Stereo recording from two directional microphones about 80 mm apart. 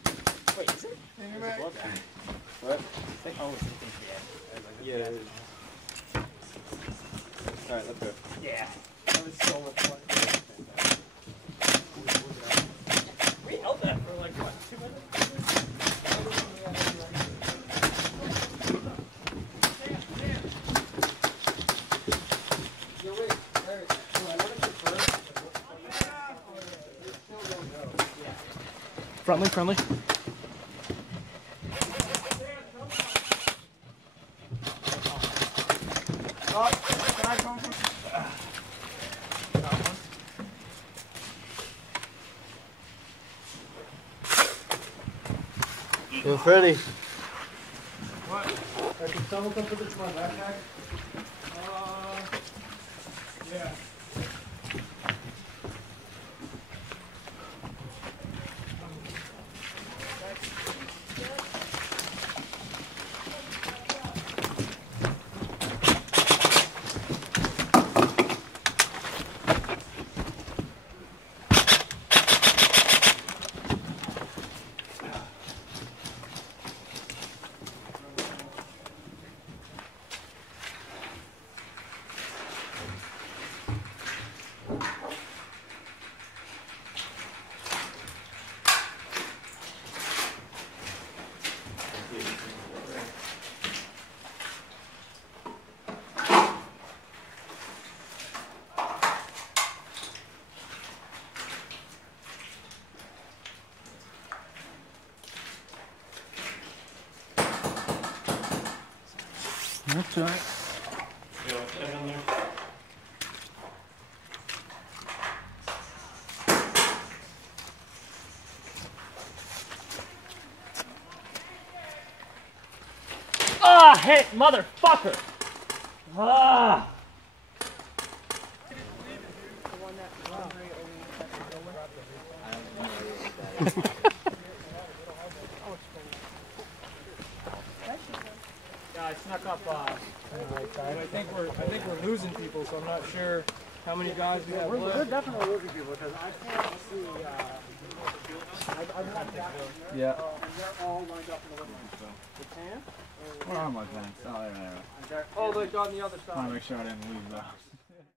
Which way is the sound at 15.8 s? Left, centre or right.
Centre.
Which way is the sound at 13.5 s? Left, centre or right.
Left.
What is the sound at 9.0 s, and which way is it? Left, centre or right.
Typewriter, right.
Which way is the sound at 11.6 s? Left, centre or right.
Right.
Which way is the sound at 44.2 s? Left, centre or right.
Right.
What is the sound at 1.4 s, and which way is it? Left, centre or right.
Speech, right.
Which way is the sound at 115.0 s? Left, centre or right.
Right.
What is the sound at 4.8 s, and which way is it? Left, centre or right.
Speech, left.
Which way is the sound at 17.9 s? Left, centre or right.
Right.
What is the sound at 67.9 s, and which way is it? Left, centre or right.
Door, centre.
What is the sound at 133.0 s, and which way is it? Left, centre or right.
Wild animals, left.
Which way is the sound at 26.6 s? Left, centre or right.
Right.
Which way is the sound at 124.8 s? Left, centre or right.
Right.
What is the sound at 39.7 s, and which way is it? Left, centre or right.
Horse, right.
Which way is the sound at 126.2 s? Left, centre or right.
Right.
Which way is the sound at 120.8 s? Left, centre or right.
Left.